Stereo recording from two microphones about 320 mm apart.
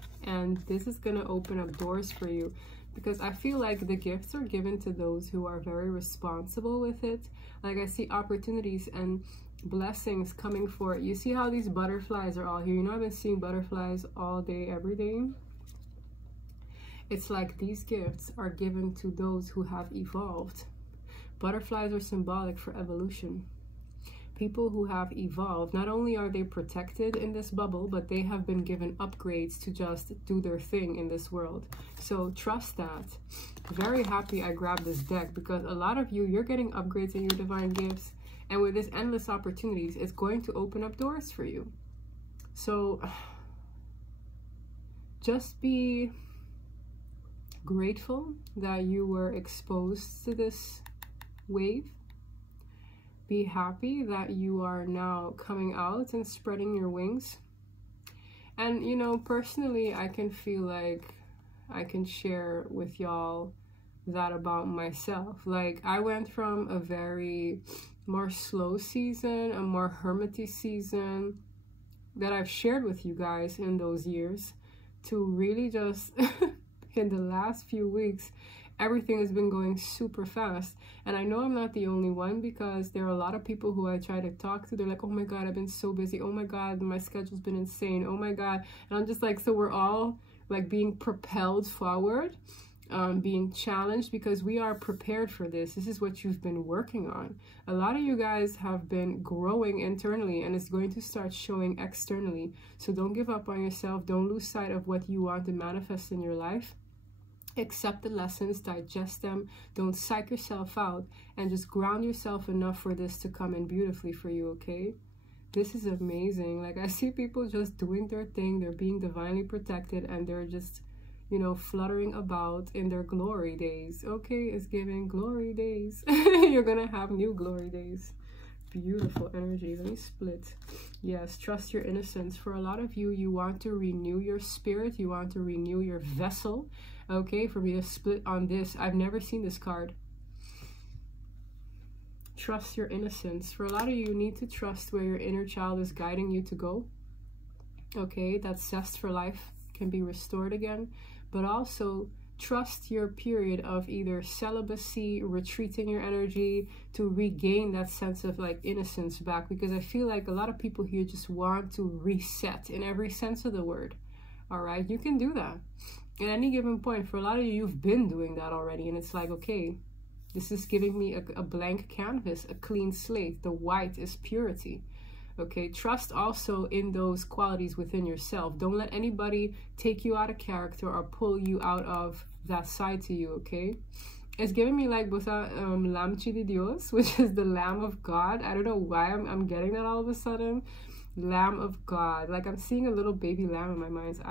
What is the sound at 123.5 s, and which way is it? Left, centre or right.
Speech, left.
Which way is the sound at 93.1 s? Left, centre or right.
Centre.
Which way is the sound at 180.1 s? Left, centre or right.
Centre.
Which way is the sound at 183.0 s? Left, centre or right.
Left.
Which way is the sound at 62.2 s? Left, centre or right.
Centre.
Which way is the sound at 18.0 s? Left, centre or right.
Centre.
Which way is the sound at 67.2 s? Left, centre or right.
Left.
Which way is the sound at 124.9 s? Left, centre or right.
Centre.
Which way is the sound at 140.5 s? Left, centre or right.
Centre.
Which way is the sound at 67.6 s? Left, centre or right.
Centre.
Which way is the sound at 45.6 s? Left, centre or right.
Left.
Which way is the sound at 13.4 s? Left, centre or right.
Centre.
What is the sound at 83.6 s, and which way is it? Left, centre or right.
Speech, centre.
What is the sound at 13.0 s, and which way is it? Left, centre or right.
Speech, left.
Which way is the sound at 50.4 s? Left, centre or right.
Centre.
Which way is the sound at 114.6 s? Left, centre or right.
Left.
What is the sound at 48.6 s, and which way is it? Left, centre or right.
Speech, centre.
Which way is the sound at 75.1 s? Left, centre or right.
Centre.